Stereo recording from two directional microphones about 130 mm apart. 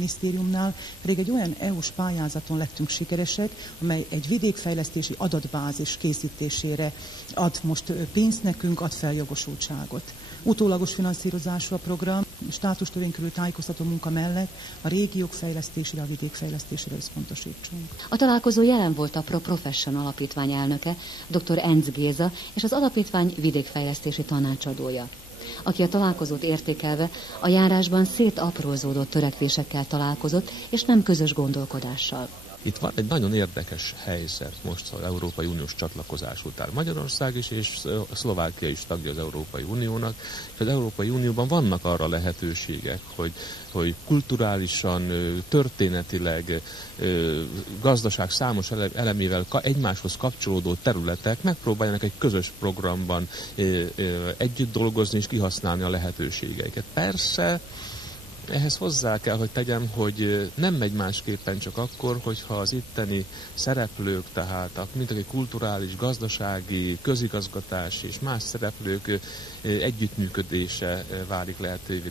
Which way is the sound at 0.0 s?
35° left (ahead or behind).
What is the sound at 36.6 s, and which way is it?
Speech, 35° left (ahead or behind).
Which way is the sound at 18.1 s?
35° left (ahead or behind).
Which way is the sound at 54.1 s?
35° left (ahead or behind).